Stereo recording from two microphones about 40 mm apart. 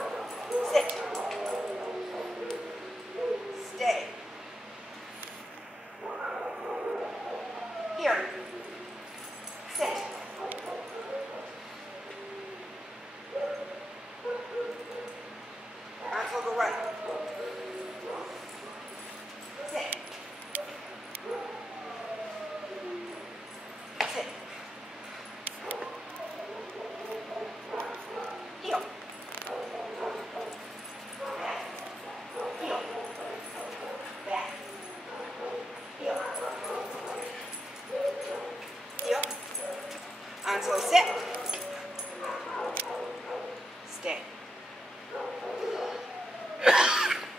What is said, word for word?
Sit. Stay. Here. Sit. Cancel the right. Sit. Sit. Heel. Back. Heel. Back. Heel. Heel. And so sit. Stay.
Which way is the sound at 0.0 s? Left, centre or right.
Centre.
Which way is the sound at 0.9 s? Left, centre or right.
Centre.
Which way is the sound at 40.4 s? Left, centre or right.
Centre.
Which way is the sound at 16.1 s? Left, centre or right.
Centre.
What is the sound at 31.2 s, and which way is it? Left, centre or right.
Dog, centre.